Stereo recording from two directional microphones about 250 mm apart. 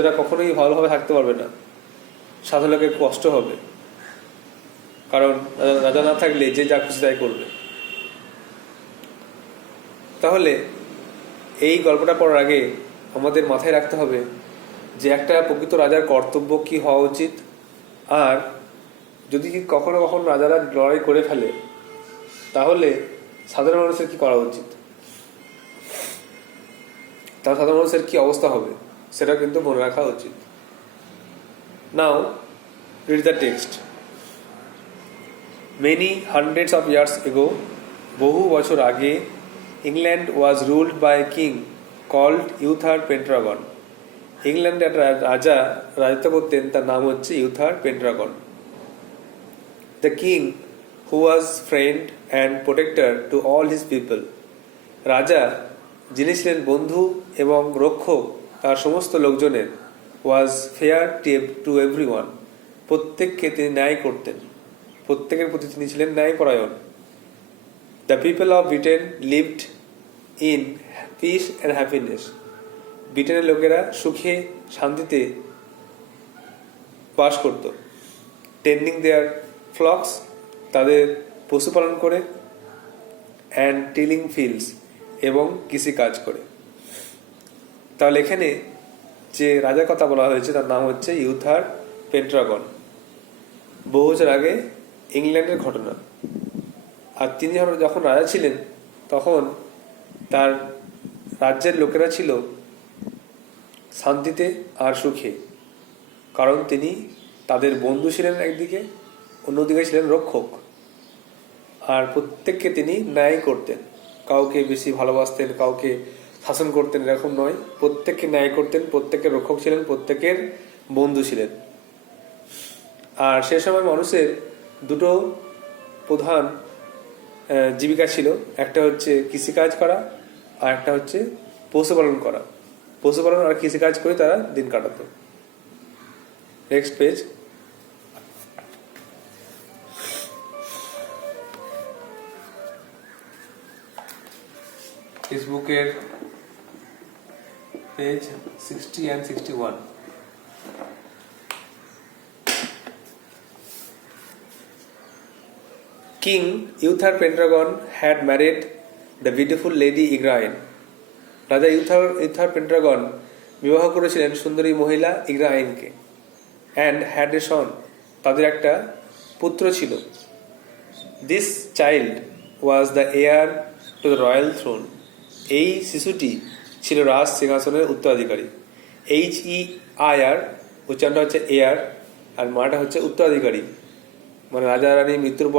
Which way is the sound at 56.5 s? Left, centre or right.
Right.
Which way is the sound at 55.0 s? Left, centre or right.
Right.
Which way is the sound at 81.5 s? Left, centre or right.
Right.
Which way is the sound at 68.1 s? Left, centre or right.
Right.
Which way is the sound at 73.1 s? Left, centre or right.
Right.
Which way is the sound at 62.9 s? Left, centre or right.
Right.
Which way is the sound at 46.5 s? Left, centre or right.
Right.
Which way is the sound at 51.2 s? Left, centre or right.
Right.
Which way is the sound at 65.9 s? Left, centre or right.
Right.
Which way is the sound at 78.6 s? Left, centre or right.
Right.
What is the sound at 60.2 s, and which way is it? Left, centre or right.
Speech, right.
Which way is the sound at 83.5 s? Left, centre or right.
Right.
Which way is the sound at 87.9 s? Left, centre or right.
Right.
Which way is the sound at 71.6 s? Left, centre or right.
Right.